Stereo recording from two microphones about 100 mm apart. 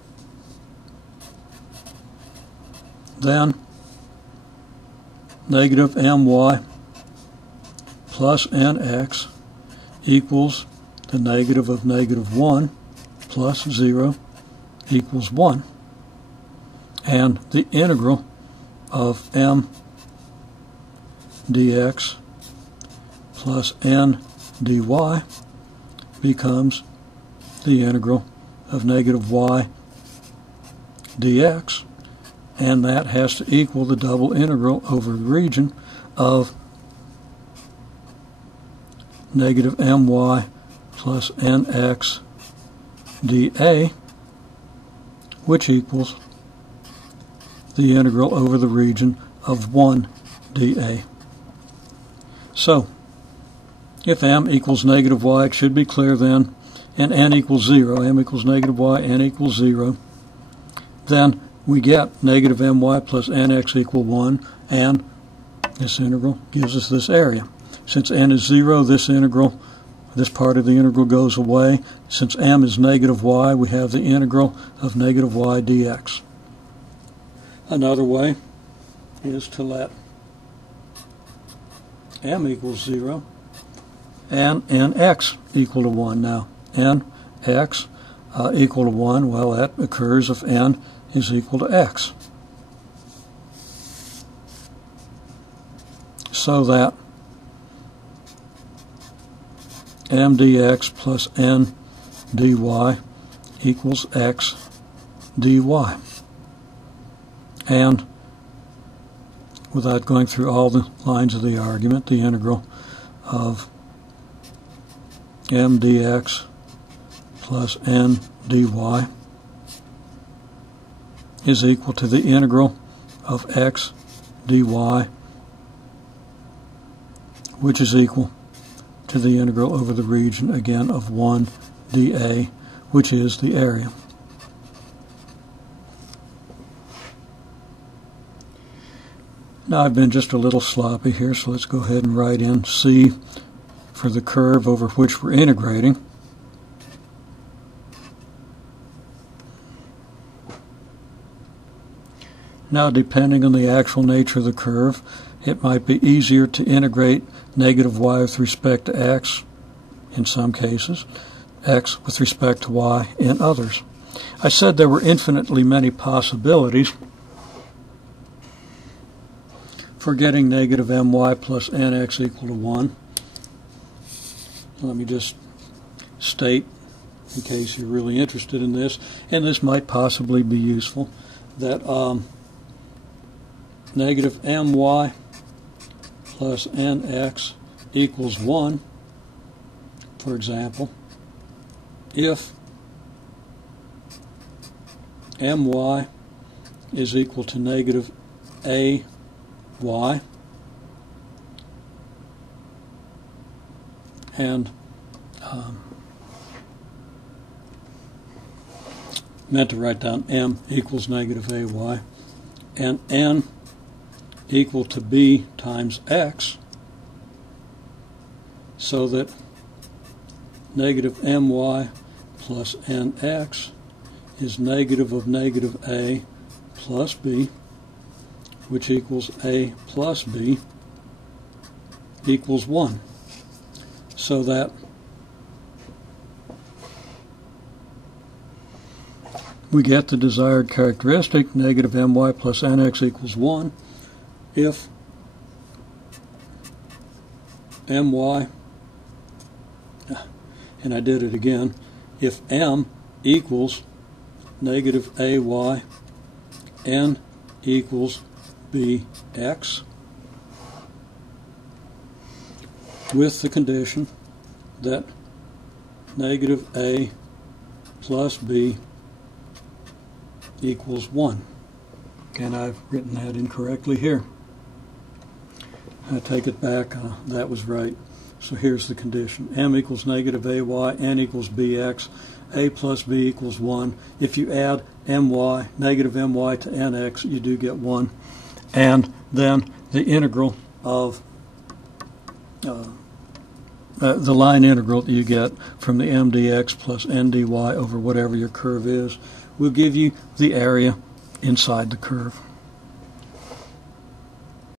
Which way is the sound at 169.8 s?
50° right (ahead or behind).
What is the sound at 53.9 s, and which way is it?
Speech, 65° right (ahead or behind).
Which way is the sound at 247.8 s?
60° right (ahead or behind).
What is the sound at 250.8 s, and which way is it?
Speech, 55° right (ahead or behind).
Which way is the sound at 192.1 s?
60° right (ahead or behind).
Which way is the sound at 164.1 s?
50° right (ahead or behind).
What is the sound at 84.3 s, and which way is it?
Speech, 45° right (ahead or behind).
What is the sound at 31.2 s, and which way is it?
Speech, 65° right (ahead or behind).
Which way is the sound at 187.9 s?
65° right (ahead or behind).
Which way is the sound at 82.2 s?
40° right (ahead or behind).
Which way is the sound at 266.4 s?
35° right (ahead or behind).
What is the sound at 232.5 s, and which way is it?
Speech, 60° right (ahead or behind).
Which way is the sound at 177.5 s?
75° right (ahead or behind).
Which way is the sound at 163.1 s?
40° right (ahead or behind).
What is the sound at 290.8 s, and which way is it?
Speech, 35° right (ahead or behind).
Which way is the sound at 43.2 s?
55° right (ahead or behind).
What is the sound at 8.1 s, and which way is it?
Speech, 55° right (ahead or behind).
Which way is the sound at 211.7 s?
65° right (ahead or behind).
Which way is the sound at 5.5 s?
55° right (ahead or behind).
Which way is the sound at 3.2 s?
60° right (ahead or behind).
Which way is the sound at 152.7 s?
50° right (ahead or behind).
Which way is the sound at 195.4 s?
60° right (ahead or behind).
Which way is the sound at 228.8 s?
65° right (ahead or behind).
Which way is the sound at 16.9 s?
55° right (ahead or behind).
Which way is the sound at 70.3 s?
70° right (ahead or behind).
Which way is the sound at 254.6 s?
55° right (ahead or behind).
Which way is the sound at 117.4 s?
65° right (ahead or behind).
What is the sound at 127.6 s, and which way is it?
Speech, 65° right (ahead or behind).